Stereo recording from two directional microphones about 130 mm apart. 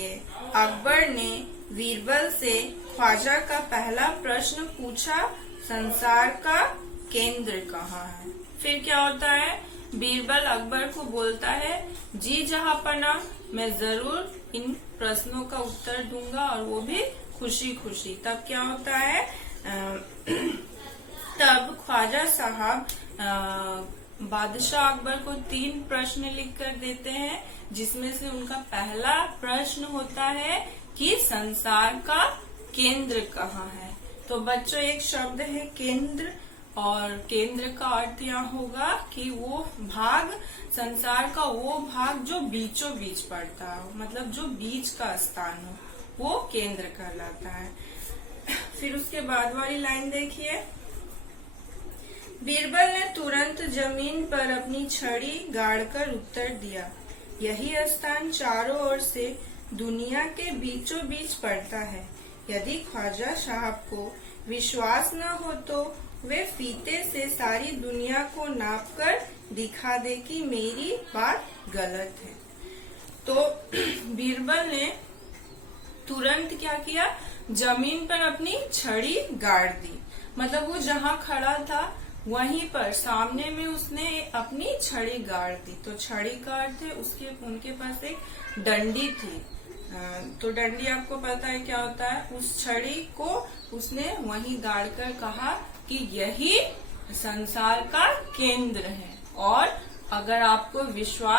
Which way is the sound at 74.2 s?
15° left (ahead or behind).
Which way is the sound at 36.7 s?
20° left (ahead or behind).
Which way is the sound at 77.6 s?
15° left (ahead or behind).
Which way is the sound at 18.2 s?
15° left (ahead or behind).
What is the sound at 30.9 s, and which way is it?
A woman's voice, 20° left (ahead or behind).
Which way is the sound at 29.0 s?
20° left (ahead or behind).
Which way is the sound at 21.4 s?
15° left (ahead or behind).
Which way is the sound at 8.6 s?
20° left (ahead or behind).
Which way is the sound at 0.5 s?
20° left (ahead or behind).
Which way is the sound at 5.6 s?
20° left (ahead or behind).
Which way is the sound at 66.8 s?
15° left (ahead or behind).